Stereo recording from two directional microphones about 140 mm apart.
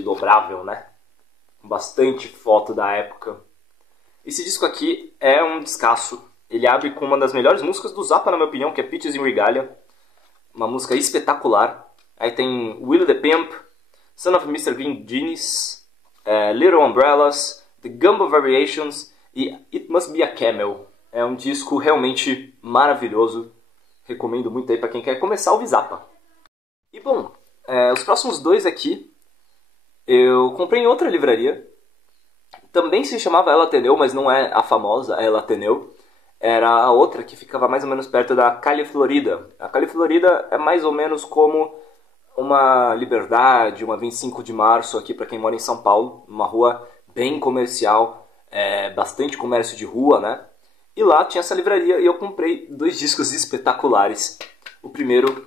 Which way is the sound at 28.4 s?
5° left (ahead or behind).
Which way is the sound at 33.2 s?
5° left (ahead or behind).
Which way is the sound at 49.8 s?
10° left (ahead or behind).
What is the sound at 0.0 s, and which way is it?
Speech, 20° left (ahead or behind).